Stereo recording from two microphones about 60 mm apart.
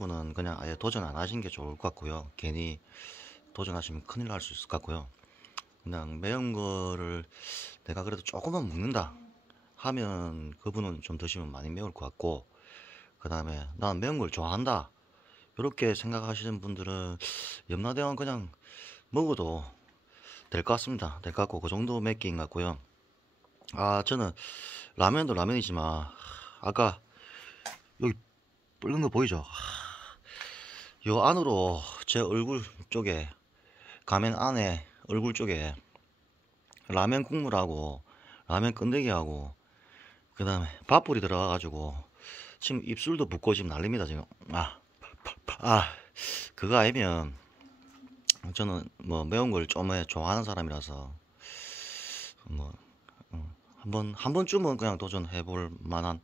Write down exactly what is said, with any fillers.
분은 그냥 아예 도전 안 하시는 게 좋을 것 같고요. 괜히 도전하시면 큰일 날 수 있을 것 같고요. 그냥 매운 거를 내가 그래도 조금만 먹는다 하면 그분은 좀 드시면 많이 매울 것 같고, 그 다음에 난 매운 걸 좋아한다 이렇게 생각하시는 분들은 염라대왕 그냥 먹어도 될 것 같습니다. 될 것 같고 그 정도 맵기인 것 같고요. 아 저는 라면도 라면이지만 아까 여기 뿔는 거 보이죠? 요 안으로 제 얼굴 쪽에, 가면 안에 얼굴 쪽에 라면 국물하고 라면 건더기하고 그 다음에 밥풀이 들어가 가지고 지금 입술도 붓고 지금 난립니다 지금. 아, 아 그거 아니면 저는 뭐 매운 걸 좀 좋아하는 사람이라서 뭐 한번 한 번쯤은 그냥 도전해 볼 만한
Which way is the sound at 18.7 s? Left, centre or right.
Left.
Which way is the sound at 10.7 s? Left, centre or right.
Left.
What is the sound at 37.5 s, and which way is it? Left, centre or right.
A man's voice, left.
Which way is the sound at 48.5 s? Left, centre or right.
Left.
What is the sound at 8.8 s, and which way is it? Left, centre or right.
Speech, left.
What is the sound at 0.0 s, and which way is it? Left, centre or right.
Speech, left.